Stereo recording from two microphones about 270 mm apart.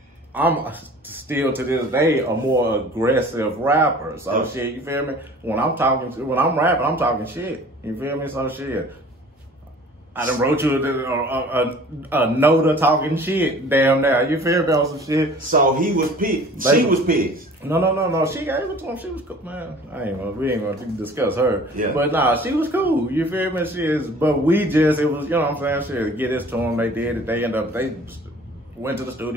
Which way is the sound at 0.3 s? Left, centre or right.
Centre.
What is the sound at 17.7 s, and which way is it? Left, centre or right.
A man's voice, centre.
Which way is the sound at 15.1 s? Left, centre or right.
Centre.